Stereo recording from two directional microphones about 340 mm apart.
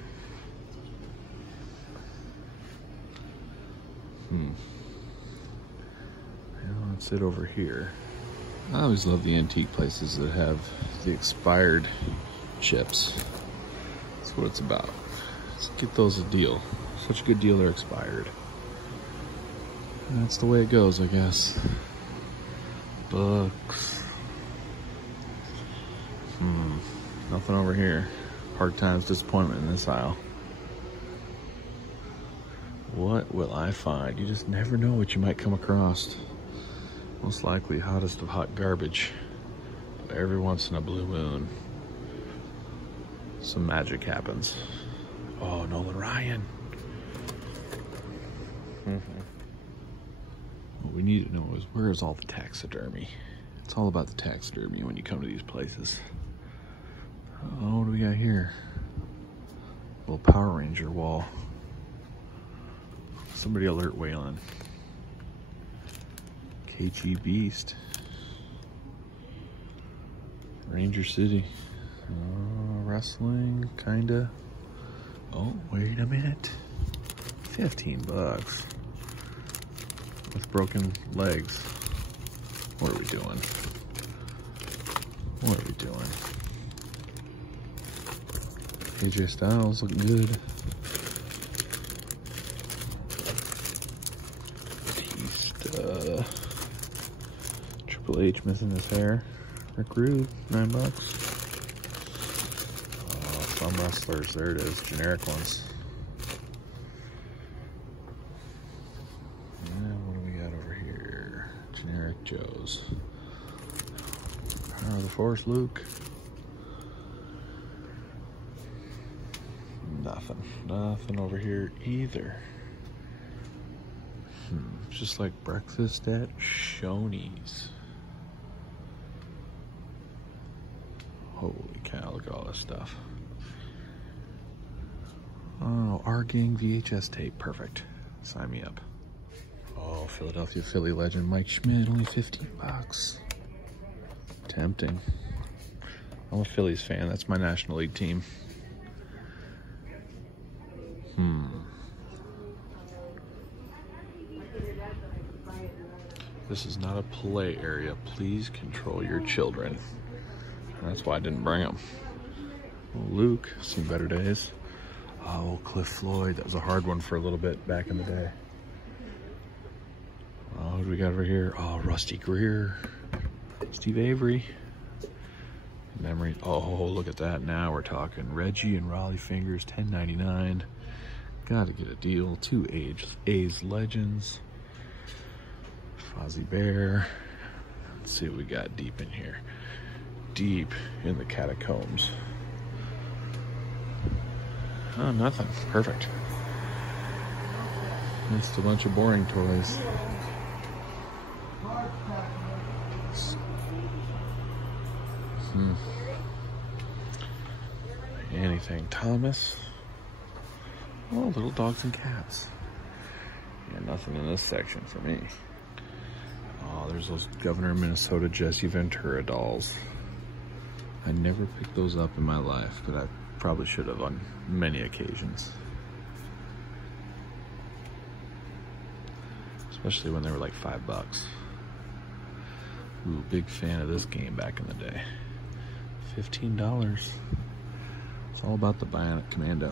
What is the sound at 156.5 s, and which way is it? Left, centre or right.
Speech, centre.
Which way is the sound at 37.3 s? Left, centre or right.
Centre.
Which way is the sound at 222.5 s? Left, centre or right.
Centre.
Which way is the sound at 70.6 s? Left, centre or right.
Centre.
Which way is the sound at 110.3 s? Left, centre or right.
Centre.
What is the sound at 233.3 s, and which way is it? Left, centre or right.
Speech, centre.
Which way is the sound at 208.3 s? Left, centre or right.
Centre.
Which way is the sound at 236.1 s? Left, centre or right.
Centre.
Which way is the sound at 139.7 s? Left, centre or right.
Centre.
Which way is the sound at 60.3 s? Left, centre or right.
Centre.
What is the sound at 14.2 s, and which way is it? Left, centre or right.
Speech, centre.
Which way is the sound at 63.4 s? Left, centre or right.
Centre.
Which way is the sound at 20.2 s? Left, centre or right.
Centre.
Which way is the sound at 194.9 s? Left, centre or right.
Centre.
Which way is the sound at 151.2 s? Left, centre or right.
Centre.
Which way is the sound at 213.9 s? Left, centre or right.
Centre.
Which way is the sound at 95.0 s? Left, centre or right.
Centre.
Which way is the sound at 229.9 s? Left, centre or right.
Centre.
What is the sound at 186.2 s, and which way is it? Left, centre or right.
Speech, centre.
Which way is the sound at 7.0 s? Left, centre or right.
Centre.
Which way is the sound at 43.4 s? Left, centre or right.
Centre.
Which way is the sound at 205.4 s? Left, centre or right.
Centre.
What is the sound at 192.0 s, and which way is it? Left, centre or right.
Mouse, centre.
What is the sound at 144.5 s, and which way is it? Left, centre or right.
Speech, centre.